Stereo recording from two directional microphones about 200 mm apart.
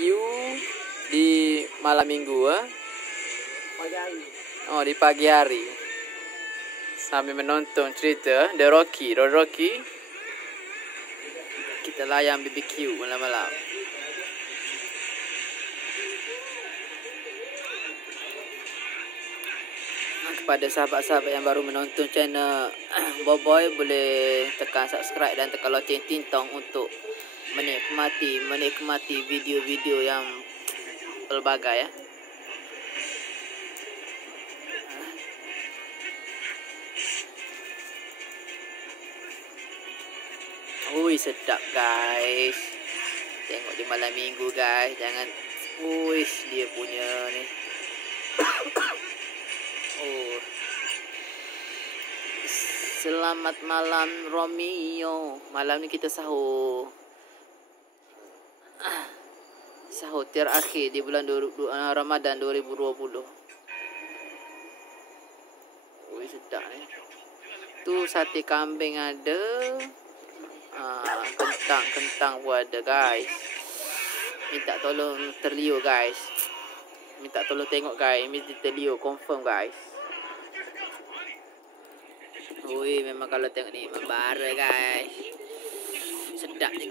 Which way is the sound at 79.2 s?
5° right (ahead or behind).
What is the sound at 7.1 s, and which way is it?
Speech, 5° right (ahead or behind).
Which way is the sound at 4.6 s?
10° right (ahead or behind).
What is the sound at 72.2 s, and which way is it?
Speech, 10° right (ahead or behind).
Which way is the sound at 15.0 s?
60° left (ahead or behind).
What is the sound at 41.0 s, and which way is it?
Speech, 10° right (ahead or behind).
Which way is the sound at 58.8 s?
15° right (ahead or behind).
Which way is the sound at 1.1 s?
10° right (ahead or behind).